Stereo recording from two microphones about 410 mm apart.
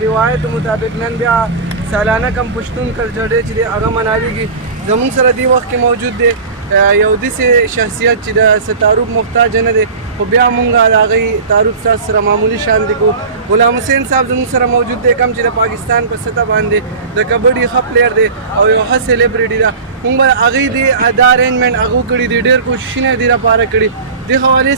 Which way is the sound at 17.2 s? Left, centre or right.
Right.